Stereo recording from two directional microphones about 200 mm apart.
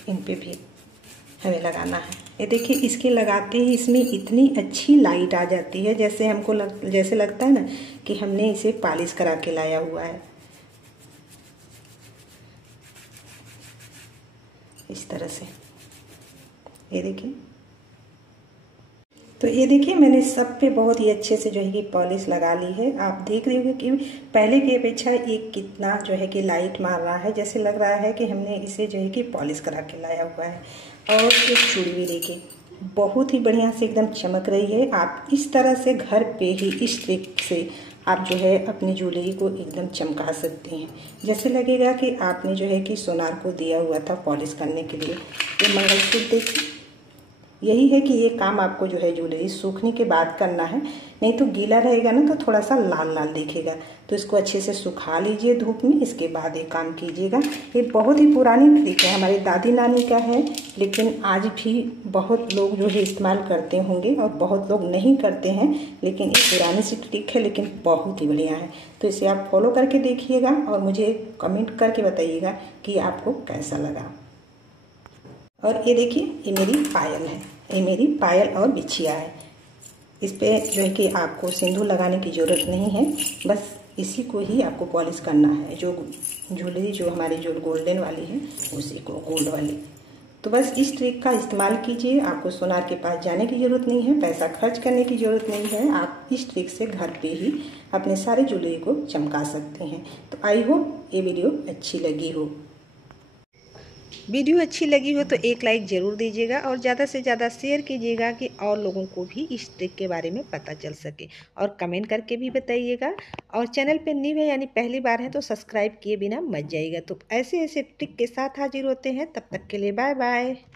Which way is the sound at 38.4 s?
20° right (ahead or behind).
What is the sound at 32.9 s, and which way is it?
Speech, 25° right (ahead or behind).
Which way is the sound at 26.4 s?
35° right (ahead or behind).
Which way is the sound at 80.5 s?
25° right (ahead or behind).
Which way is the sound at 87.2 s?
25° right (ahead or behind).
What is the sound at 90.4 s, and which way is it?
A woman's voice, 25° right (ahead or behind).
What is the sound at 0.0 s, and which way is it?
A woman's voice, 25° right (ahead or behind).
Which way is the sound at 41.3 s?
25° right (ahead or behind).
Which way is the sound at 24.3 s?
35° right (ahead or behind).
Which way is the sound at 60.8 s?
25° right (ahead or behind).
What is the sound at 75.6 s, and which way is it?
A woman's voice, 25° right (ahead or behind).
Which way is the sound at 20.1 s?
35° right (ahead or behind).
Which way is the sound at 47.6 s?
25° right (ahead or behind).